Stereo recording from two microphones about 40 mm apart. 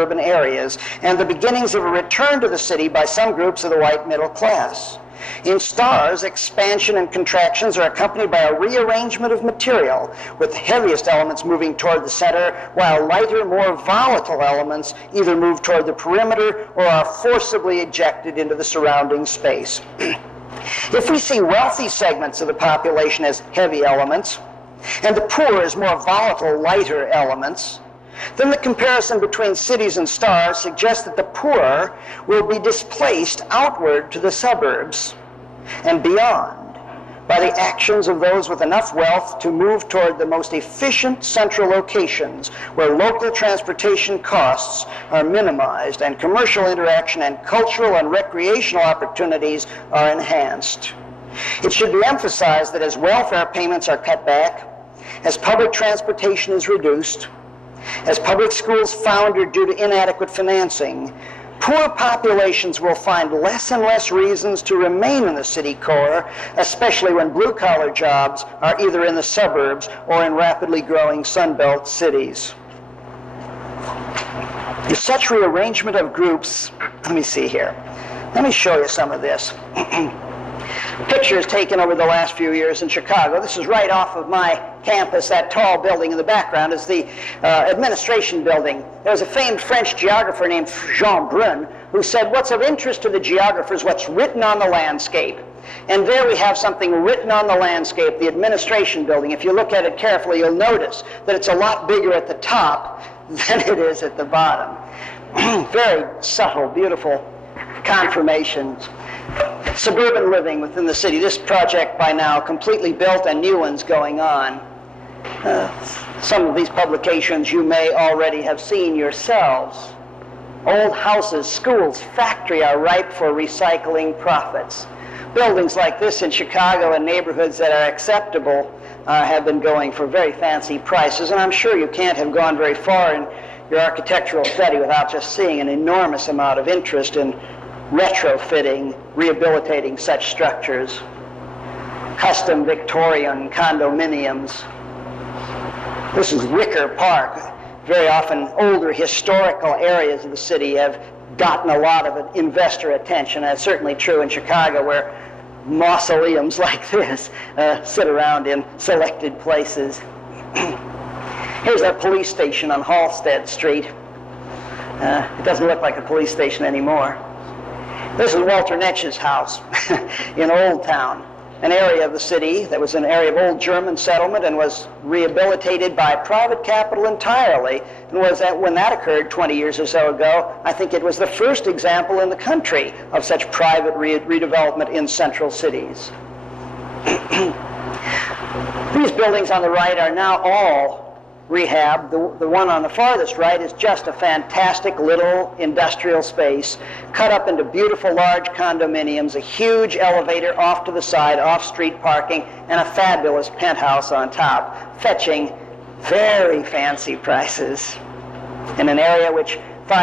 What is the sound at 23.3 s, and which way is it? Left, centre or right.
A man's voice, left.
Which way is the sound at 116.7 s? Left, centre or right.
Left.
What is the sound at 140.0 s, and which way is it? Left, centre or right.
Speech, left.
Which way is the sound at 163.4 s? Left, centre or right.
Left.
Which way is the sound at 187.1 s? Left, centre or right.
Left.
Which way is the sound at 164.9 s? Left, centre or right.
Left.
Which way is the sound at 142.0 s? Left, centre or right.
Left.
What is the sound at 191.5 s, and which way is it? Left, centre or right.
A man's voice, left.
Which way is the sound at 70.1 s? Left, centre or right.
Left.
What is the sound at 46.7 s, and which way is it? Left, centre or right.
A man's voice, left.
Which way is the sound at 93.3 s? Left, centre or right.
Left.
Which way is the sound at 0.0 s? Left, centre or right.
Left.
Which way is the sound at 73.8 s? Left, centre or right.
Left.